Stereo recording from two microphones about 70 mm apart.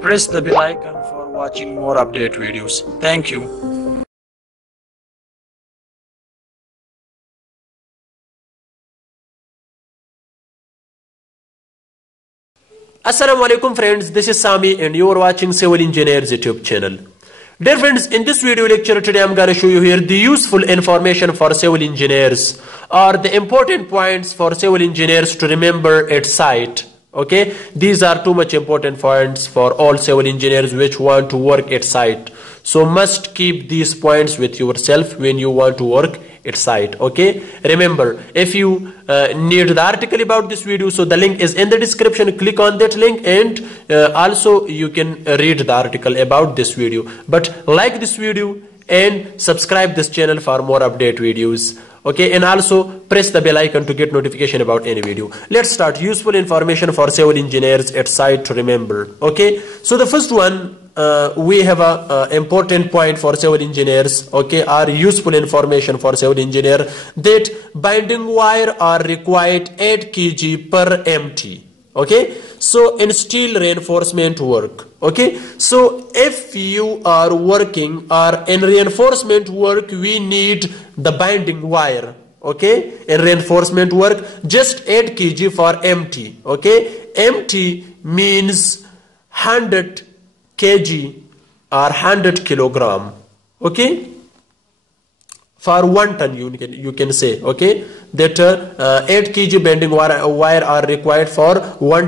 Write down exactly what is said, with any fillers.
Press the bell icon for watching more update videos. Thank you. Assalamu alaikum friends, this is Sami and you are watching Civil Engineers YouTube channel. Dear friends, in this video lecture today I'm going to show you here the useful information for civil engineers or the important points for civil engineers to remember at site. Okay, these are too much important points for all civil engineers which want to work at site. So must keep these points with yourself when you want to work at site. Okay, remember, if you uh, need the article about this video, so the link is in the description. Click on that link and uh, also you can read the article about this video. But like this video and subscribe this channel for more update videos. Okay, and also press the bell icon to get notification about any video. Let's start. Useful information for civil engineers at site to remember. Okay, so the first one, uh, we have a uh, important point for civil engineers. Okay, are useful information for civil engineer that binding wire are required eight kilograms per meter. Okay, so in steel reinforcement work. Okay, so if you are working or in reinforcement work, we need the binding wire. Okay, in reinforcement work, just eight kilograms for M T. Okay, M T means one hundred kilograms or one hundred kilogram. Okay, for one ton you can you can say. Okay, that uh, uh, eight kilograms bending wire, wire are required for one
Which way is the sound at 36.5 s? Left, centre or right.
Left.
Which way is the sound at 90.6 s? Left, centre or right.
Left.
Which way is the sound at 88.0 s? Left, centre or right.
Left.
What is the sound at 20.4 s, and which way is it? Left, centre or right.
A man's voice, left.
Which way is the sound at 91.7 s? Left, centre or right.
Left.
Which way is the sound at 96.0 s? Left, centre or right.
Left.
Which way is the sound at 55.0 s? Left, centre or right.
Left.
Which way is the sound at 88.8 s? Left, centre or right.
Left.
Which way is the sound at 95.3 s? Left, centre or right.
Left.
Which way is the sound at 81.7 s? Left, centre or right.
Left.